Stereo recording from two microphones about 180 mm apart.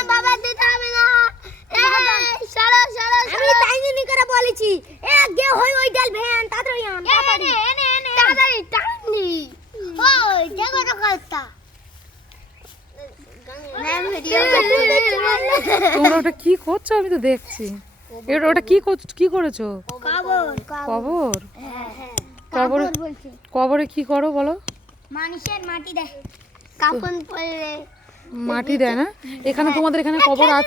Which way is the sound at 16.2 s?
10° right (ahead or behind).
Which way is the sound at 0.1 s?
10° left (ahead or behind).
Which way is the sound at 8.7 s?
15° left (ahead or behind).